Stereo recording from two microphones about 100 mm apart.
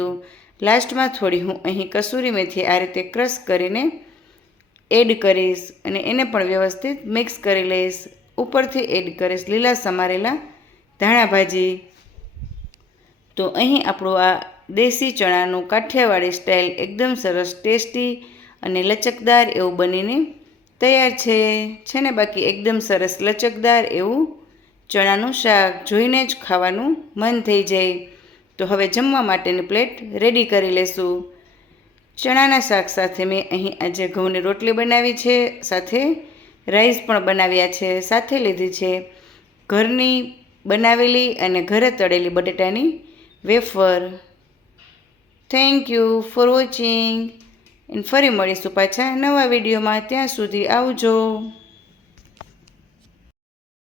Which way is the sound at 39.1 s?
5° left (ahead or behind).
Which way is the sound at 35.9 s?
15° left (ahead or behind).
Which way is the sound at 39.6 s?
15° left (ahead or behind).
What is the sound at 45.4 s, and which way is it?
A woman's voice, 15° left (ahead or behind).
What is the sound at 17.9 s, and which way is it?
Speech, 20° left (ahead or behind).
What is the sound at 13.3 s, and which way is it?
Speech, 25° left (ahead or behind).